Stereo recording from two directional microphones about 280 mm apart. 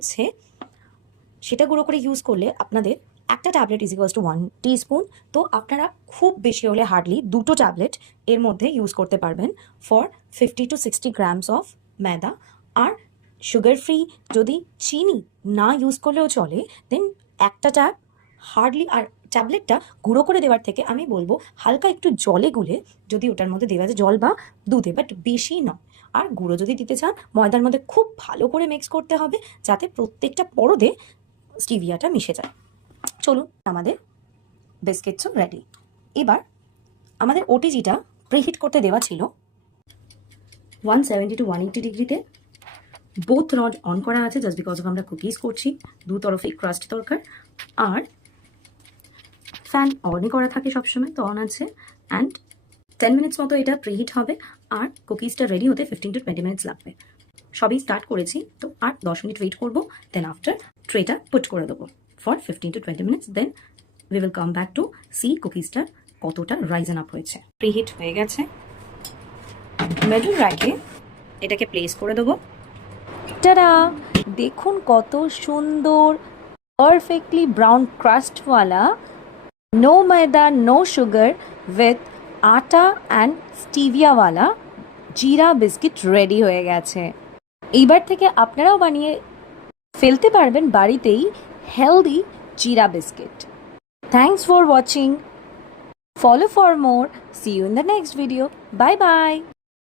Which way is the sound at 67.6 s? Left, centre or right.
Centre.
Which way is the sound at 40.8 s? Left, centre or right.
Centre.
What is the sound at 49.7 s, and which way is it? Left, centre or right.
Speech, centre.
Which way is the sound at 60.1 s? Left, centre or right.
Centre.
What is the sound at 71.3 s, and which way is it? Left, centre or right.
Speech, centre.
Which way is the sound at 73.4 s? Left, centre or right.
Left.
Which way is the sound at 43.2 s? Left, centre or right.
Centre.